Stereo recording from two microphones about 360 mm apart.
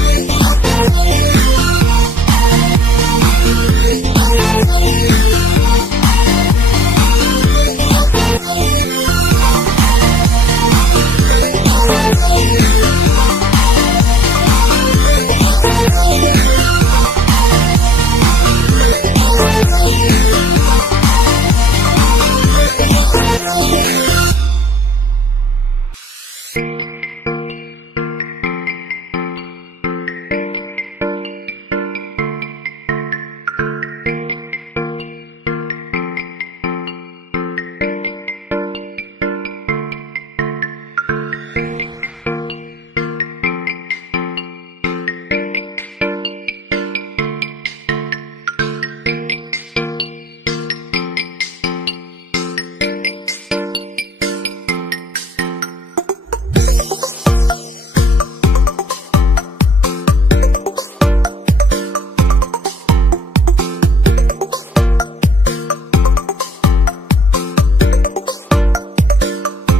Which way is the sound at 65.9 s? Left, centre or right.
Left.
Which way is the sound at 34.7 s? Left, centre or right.
Centre.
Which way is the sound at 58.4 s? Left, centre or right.
Left.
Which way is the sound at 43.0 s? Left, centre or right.
Left.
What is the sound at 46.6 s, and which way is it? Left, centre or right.
Music, right.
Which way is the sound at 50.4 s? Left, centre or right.
Left.